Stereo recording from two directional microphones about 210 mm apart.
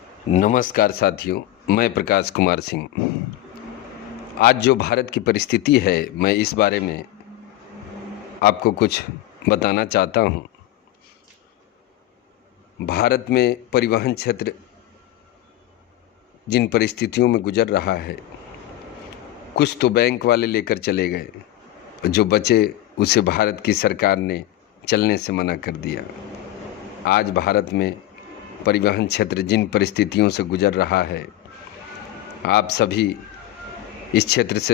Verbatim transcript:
नमस्कार साथियों, मैं प्रकाश कुमार सिंह। आज जो भारत की परिस्थिति है, मैं इस बारे में आपको कुछ बताना चाहता हूँ। भारत में परिवहन क्षेत्र जिन परिस्थितियों में गुजर रहा है, कुछ तो बैंक वाले लेकर चले गए, जो बचे उसे भारत की सरकार ने चलने से मना कर दिया। आज भारत में परिवहन क्षेत्र जिन परिस्थितियों से गुजर रहा है, आप सभी इस क्षेत्र से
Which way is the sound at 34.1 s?
50° left (ahead or behind).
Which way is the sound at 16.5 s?
50° left (ahead or behind).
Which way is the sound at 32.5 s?
50° left (ahead or behind).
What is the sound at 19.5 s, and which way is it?
Speech, 50° left (ahead or behind).